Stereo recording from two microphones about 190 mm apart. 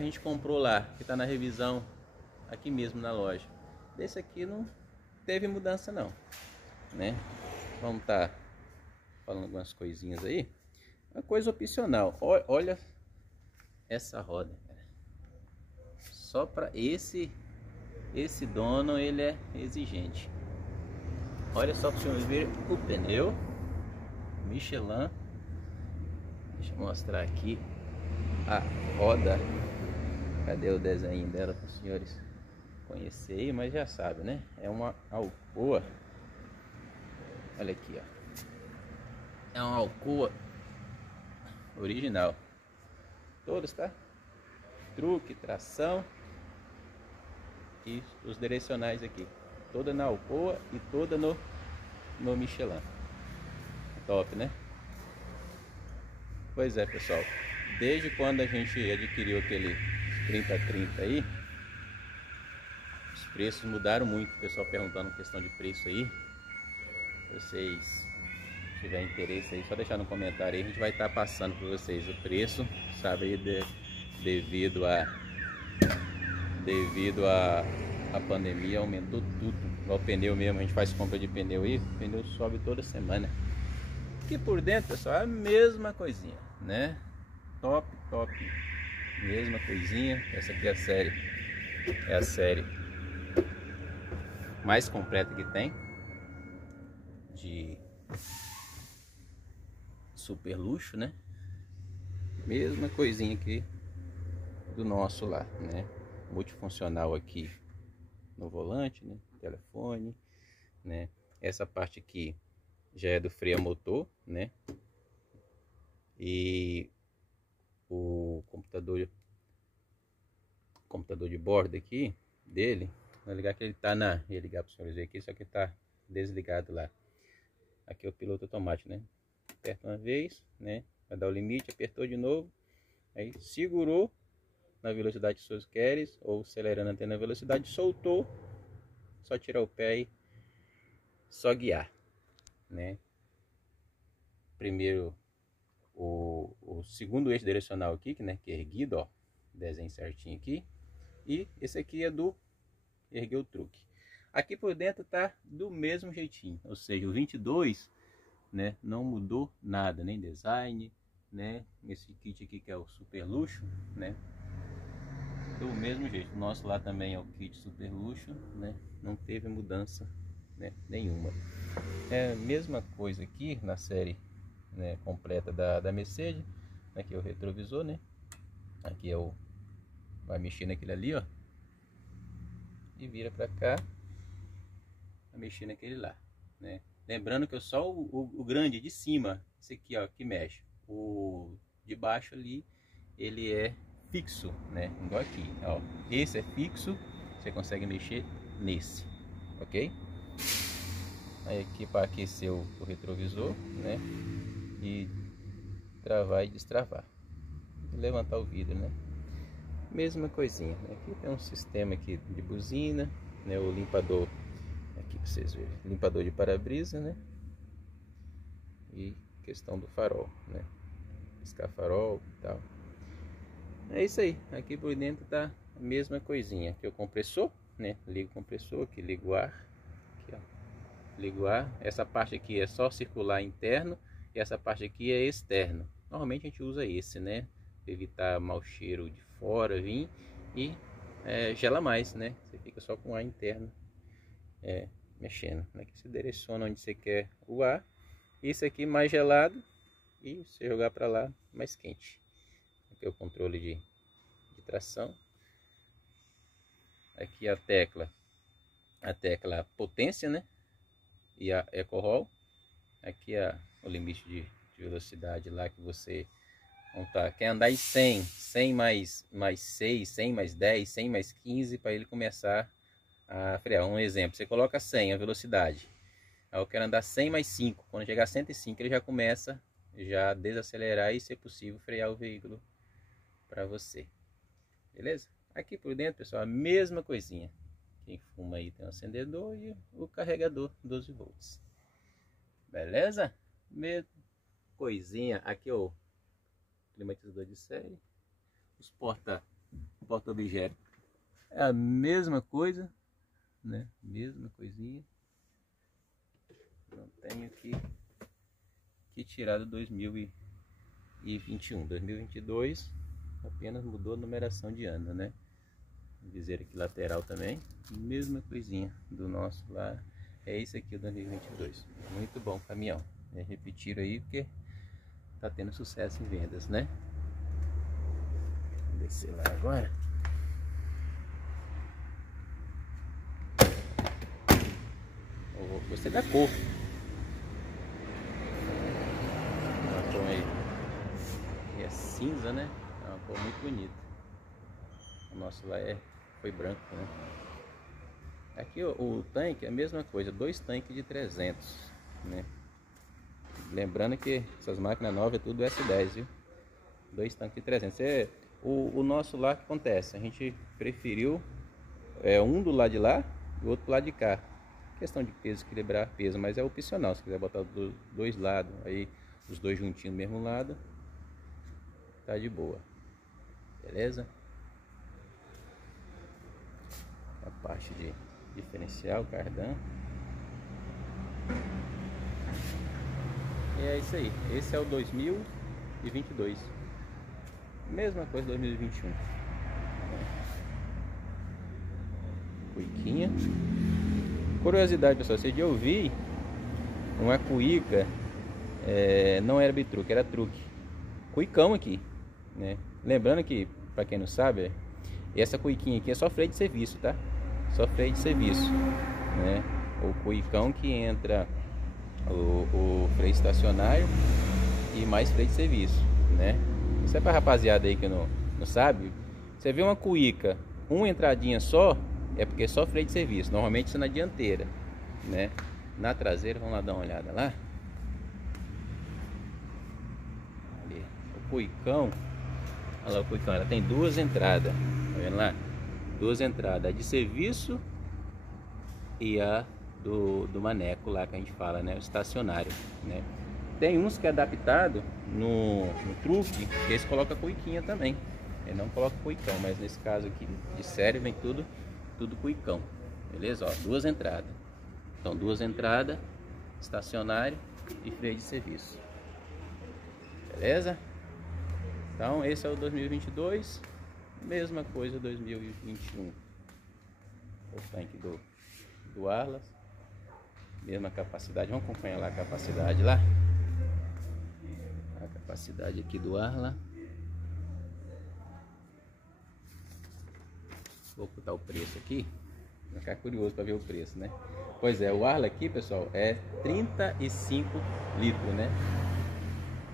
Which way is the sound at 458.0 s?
10° left (ahead or behind).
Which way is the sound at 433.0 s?
Centre (ahead or behind).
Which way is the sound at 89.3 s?
Centre (ahead or behind).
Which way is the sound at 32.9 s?
Centre (ahead or behind).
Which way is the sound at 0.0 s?
Centre (ahead or behind).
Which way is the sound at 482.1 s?
10° left (ahead or behind).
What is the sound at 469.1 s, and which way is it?
Speech, 5° left (ahead or behind).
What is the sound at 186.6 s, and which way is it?
Speech, 5° left (ahead or behind).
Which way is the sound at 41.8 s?
5° right (ahead or behind).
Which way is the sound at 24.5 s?
Centre (ahead or behind).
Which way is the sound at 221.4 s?
5° left (ahead or behind).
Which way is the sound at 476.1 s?
30° left (ahead or behind).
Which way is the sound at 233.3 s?
5° left (ahead or behind).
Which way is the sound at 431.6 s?
5° left (ahead or behind).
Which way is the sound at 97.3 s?
Centre (ahead or behind).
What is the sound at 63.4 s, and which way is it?
Speech, centre (ahead or behind).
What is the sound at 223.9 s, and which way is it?
Speech, centre (ahead or behind).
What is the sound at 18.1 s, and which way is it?
Speech, 5° right (ahead or behind).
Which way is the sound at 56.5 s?
5° left (ahead or behind).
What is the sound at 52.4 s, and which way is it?
Speech, centre (ahead or behind).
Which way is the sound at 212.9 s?
10° left (ahead or behind).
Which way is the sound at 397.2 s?
10° left (ahead or behind).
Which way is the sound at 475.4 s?
20° left (ahead or behind).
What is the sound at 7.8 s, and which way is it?
Speech, centre (ahead or behind).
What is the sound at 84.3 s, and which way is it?
Speech, centre (ahead or behind).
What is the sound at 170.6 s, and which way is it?
Speech, 15° left (ahead or behind).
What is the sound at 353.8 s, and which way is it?
Speech, 15° left (ahead or behind).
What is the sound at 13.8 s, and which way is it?
Speech, centre (ahead or behind).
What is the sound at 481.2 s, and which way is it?
Speech, 30° left (ahead or behind).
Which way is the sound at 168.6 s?
20° left (ahead or behind).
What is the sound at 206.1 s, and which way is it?
Speech, centre (ahead or behind).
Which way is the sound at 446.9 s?
5° left (ahead or behind).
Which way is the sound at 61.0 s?
Centre (ahead or behind).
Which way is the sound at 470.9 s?
10° left (ahead or behind).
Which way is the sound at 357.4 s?
10° left (ahead or behind).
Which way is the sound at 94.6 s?
Centre (ahead or behind).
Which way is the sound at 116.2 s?
Centre (ahead or behind).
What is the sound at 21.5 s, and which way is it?
Speech, 10° right (ahead or behind).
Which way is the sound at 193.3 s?
10° left (ahead or behind).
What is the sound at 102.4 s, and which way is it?
Speech, 5° left (ahead or behind).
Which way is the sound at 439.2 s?
5° left (ahead or behind).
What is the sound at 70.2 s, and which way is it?
Speech, centre (ahead or behind).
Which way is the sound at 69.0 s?
10° right (ahead or behind).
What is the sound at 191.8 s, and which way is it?
Speech, 10° left (ahead or behind).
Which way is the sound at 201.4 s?
Centre (ahead or behind).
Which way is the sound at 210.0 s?
10° left (ahead or behind).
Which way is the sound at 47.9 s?
5° right (ahead or behind).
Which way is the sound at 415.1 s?
5° left (ahead or behind).